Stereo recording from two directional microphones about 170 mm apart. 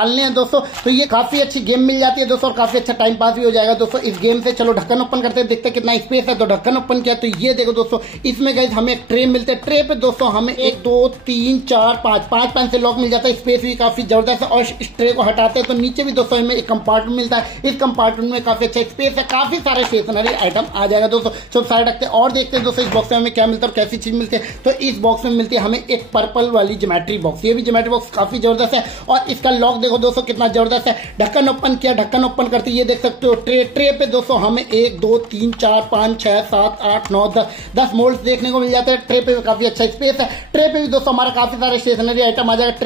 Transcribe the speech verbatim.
डालने हैं दोस्तों। तो ये काफी अच्छी गेम मिल जाती है दोस्तों और काफी अच्छा टाइम पास भी हो जाएगा दोस्तों इस गेम से। चलो ढक्कन ओपन करते हैं, देखते हैं कितना स्पेस है। तो ढक्कन ओपन किया तो ये देखो दोस्तों इसमें गाइस हमें एक ट्रे मिलते हैं। ट्रे पे दोस्तों हमें एक दो तीन चार पांच पांच पेंसिल लॉक मिल जाता है। स्पेस भी काफी जबरदस्त है और इस ट्रे को हटाते हैं तो नीचे भी दोस्तों हमें एक कंपार्टमेंट मिलता है। इस कंपार्टमेंट में काफी अच्छा स्पेस है, काफी सारे स्टेशनरी आइटम आ जाएगा दोस्तों। सब साइड रखते हैं और देखते हैं दोस्तों इस बॉक्स में हमें क्या मिलता है और कैसी चीज मिलती है। तो इस बॉक्स में मिलती है हमें एक पर्पल वाली ज्योमेट्री बॉक्स। ये भी ज्योमेट्री बॉक्स काफी जबरदस्त है और इसका लॉक देखो दोस्तों कितना जबरदस्त है। ढक्कन ओपन किया, ढक्कन ओपन करते ये देख सकते हो ट्रे ट्रे पे दोस्तों हमें एक दो तीन चार पांच छह सात आठ नौ दस दस मोल्ड्स देखने को मिल जाते हैं। ट्रे पे काफी अच्छा स्पेस है। ट्रे पे भी दोस्तों हमारा काफी सारे स्टेशनरी आइटम आ जाएगा।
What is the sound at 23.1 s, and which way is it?
Speech, 40° right (ahead or behind).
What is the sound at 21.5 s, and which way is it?
Speech, 25° right (ahead or behind).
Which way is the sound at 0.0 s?
25° right (ahead or behind).